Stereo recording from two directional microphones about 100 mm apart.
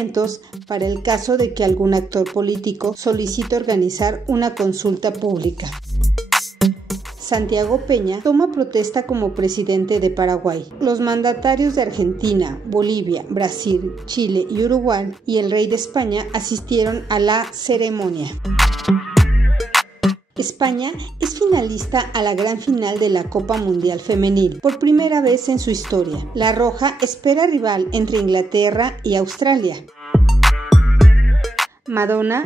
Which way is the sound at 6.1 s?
Centre (ahead or behind).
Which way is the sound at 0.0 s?
35° right (ahead or behind).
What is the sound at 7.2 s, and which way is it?
A woman's voice, 45° right (ahead or behind).